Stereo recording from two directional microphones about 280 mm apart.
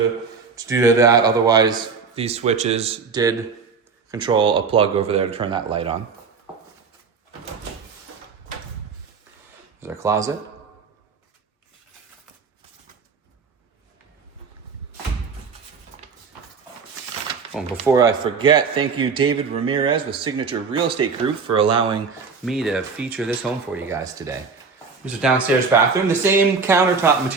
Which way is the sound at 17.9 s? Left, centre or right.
Centre.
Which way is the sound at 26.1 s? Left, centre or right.
Centre.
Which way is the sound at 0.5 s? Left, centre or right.
Centre.